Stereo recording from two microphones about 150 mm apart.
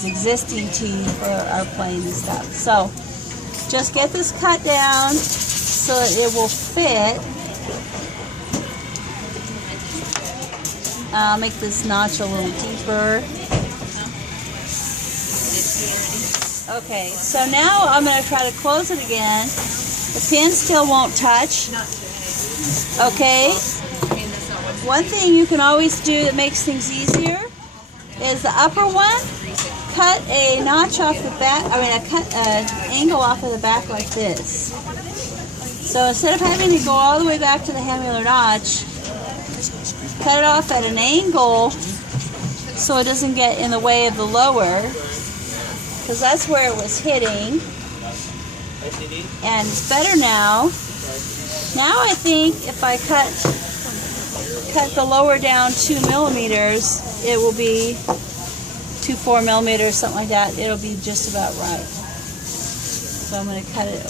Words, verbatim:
existing tea for our plain and stuff. So just get this cut down so that it will fit. I'll make this notch a little deeper. Okay, so now I'm going to try to close it again. The pin still won't touch. Okay. One thing you can always do that makes things easier is the upper one. Cut a notch off the back. I mean, a cut an angle off of the back like this. So instead of having to go all the way back to the hamular notch, cut it off at an angle so it doesn't get in the way of the lower, because that's where it was hitting. And it's better now. Now I think if I cut cut the lower down two millimeters, it will be two four millimeters, something like that. It'll be just about right. So I'm going to cut it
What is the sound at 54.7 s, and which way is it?
Speech, 45° right (ahead or behind).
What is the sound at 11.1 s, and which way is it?
A woman's voice, 25° right (ahead or behind).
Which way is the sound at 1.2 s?
35° right (ahead or behind).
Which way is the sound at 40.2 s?
35° right (ahead or behind).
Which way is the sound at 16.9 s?
35° right (ahead or behind).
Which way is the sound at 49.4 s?
35° right (ahead or behind).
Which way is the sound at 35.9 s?
30° right (ahead or behind).